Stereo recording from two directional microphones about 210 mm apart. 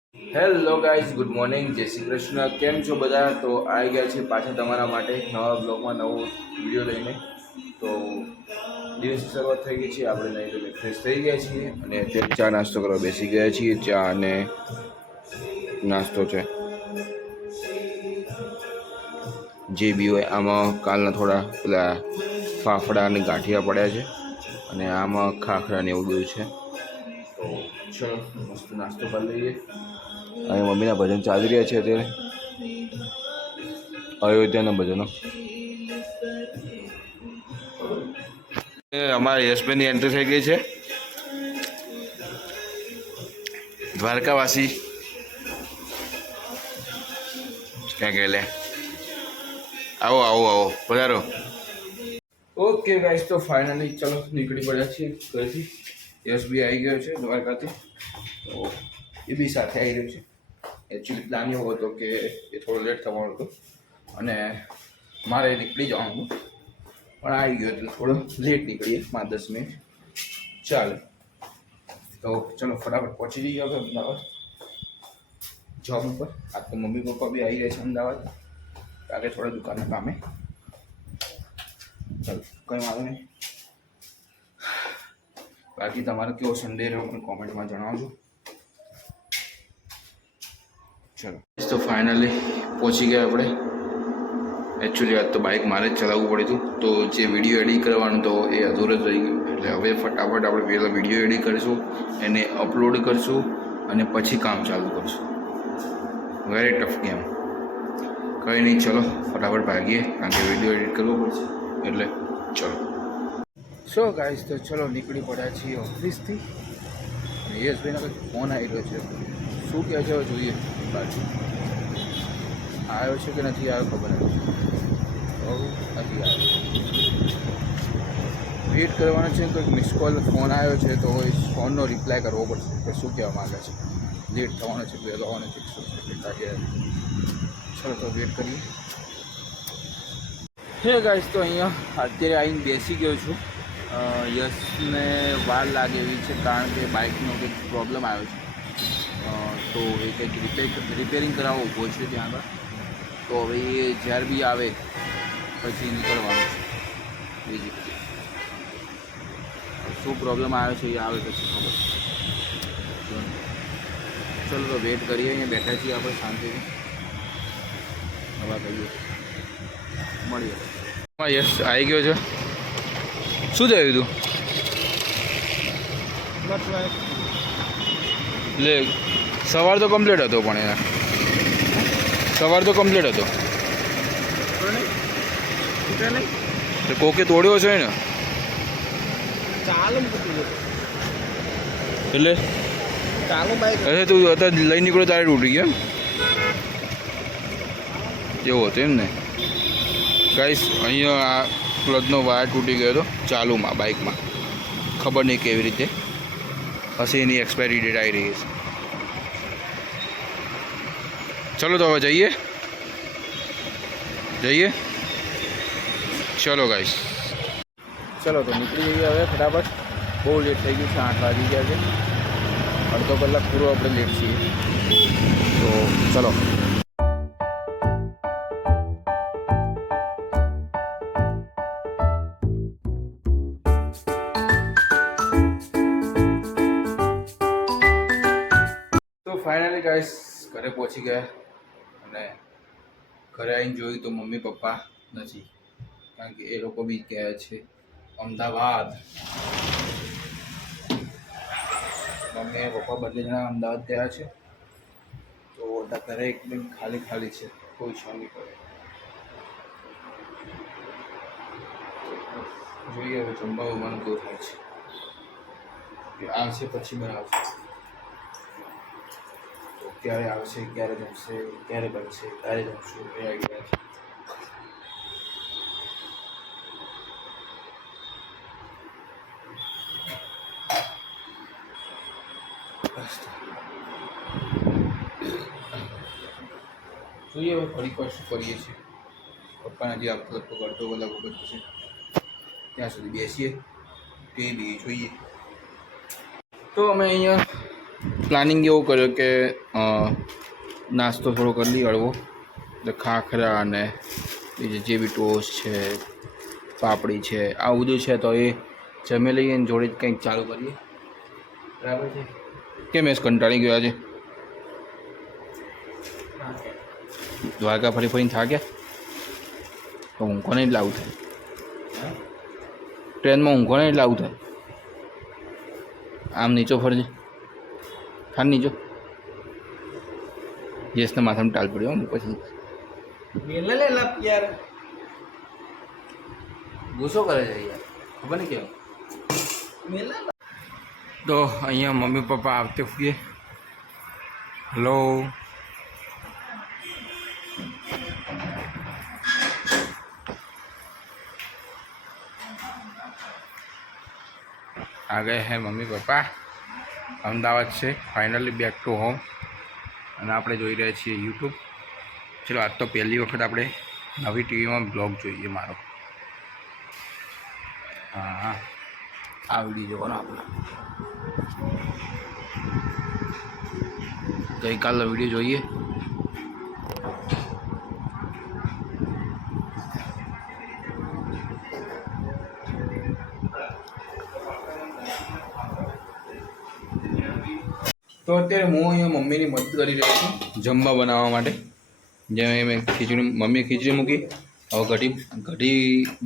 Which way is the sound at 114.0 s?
10° left (ahead or behind).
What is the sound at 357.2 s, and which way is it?
Speech, 10° left (ahead or behind).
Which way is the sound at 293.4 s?
15° left (ahead or behind).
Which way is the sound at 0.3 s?
15° left (ahead or behind).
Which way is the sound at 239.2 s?
10° left (ahead or behind).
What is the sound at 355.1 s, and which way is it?
Speech, 5° left (ahead or behind).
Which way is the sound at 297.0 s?
35° left (ahead or behind).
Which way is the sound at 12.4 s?
10° right (ahead or behind).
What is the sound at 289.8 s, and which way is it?
Speech, 15° left (ahead or behind).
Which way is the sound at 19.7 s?
5° right (ahead or behind).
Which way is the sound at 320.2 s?
Centre (ahead or behind).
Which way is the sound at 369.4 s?
20° right (ahead or behind).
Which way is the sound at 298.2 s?
Centre (ahead or behind).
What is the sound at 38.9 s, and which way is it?
Speech, 5° right (ahead or behind).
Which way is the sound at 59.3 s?
20° left (ahead or behind).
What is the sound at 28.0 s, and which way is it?
Speech, 25° left (ahead or behind).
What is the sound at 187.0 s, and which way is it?
Speech, 10° left (ahead or behind).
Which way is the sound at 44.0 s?
Centre (ahead or behind).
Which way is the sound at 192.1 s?
30° left (ahead or behind).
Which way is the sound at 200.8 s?
Centre (ahead or behind).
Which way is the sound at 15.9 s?
10° left (ahead or behind).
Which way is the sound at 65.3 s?
15° left (ahead or behind).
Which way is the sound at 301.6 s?
10° right (ahead or behind).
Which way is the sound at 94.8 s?
10° left (ahead or behind).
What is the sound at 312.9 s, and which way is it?
Speech, centre (ahead or behind).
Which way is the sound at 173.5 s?
30° left (ahead or behind).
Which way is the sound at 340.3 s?
50° left (ahead or behind).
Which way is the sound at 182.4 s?
20° left (ahead or behind).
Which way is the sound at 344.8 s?
10° right (ahead or behind).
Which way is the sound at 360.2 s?
15° right (ahead or behind).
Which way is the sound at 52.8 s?
15° left (ahead or behind).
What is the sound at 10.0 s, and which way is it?
Speech, 15° left (ahead or behind).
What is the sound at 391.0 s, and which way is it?
Speech, 15° left (ahead or behind).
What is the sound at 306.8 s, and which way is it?
Speech, centre (ahead or behind).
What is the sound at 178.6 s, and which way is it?
Speech, 5° left (ahead or behind).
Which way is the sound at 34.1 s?
5° left (ahead or behind).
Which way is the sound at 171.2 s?
5° left (ahead or behind).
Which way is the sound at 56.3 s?
15° left (ahead or behind).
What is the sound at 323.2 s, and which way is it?
Speech, 5° right (ahead or behind).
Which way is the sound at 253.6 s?
15° left (ahead or behind).